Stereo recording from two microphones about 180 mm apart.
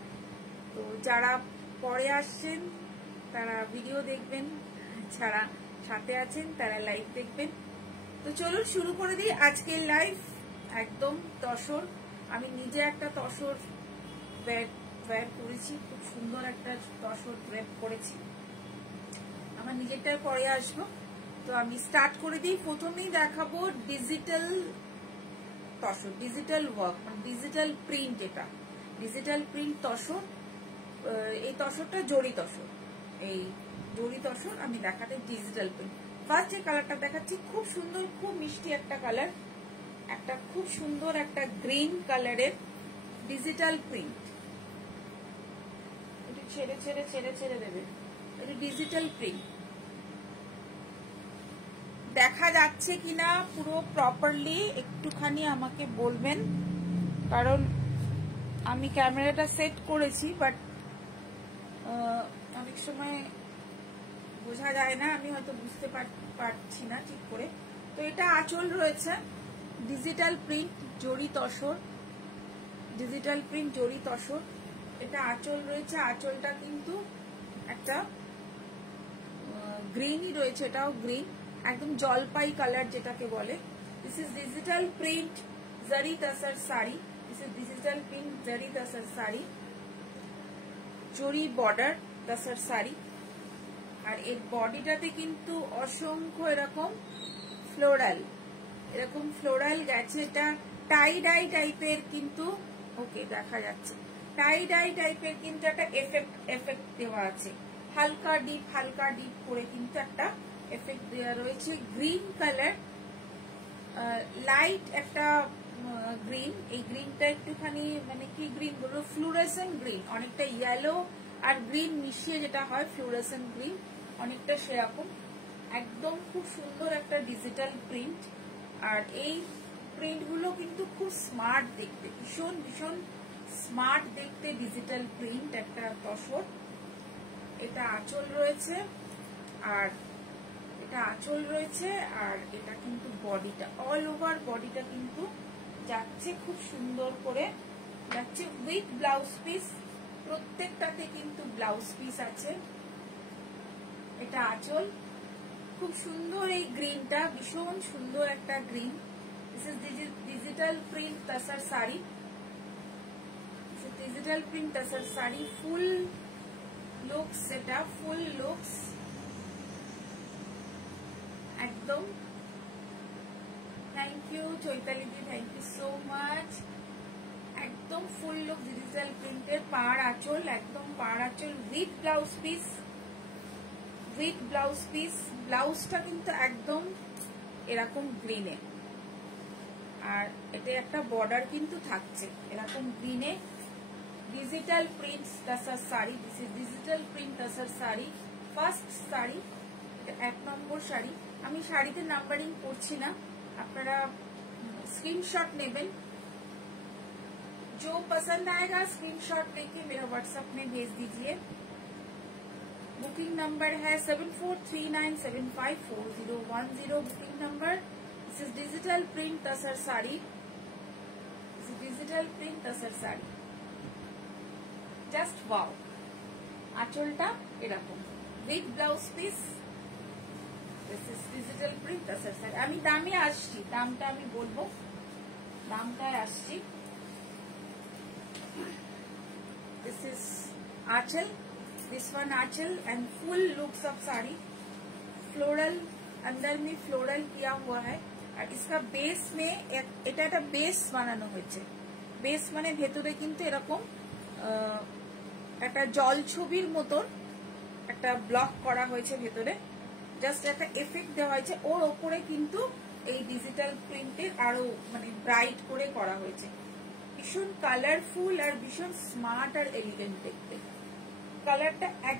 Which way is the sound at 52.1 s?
15° right (ahead or behind).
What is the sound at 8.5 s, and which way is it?
A woman's voice, 15° right (ahead or behind).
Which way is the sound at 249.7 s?
15° right (ahead or behind).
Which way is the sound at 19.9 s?
15° right (ahead or behind).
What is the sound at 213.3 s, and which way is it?
A woman's voice, 15° right (ahead or behind).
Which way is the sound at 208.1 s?
15° right (ahead or behind).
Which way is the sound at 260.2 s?
15° right (ahead or behind).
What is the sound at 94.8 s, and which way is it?
A woman's voice, 10° right (ahead or behind).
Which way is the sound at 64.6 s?
10° right (ahead or behind).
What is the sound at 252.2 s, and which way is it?
A woman's voice, 10° right (ahead or behind).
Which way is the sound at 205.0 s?
15° right (ahead or behind).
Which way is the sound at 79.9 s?
15° right (ahead or behind).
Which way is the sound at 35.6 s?
15° right (ahead or behind).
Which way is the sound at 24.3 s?
15° right (ahead or behind).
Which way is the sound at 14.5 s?
15° right (ahead or behind).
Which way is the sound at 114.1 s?
15° right (ahead or behind).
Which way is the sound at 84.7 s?
10° right (ahead or behind).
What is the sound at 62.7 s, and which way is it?
A woman's voice, 15° right (ahead or behind).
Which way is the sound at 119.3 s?
15° right (ahead or behind).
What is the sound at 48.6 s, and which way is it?
A woman's voice, 15° right (ahead or behind).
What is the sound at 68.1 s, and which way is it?
A woman's voice, 15° right (ahead or behind).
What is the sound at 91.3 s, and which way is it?
A woman's voice, 15° right (ahead or behind).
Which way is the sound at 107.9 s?
15° right (ahead or behind).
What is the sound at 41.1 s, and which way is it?
A woman's voice, 10° right (ahead or behind).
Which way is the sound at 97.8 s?
15° right (ahead or behind).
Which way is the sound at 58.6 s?
5° right (ahead or behind).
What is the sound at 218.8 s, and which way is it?
A woman's voice, 15° right (ahead or behind).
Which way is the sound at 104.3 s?
15° right (ahead or behind).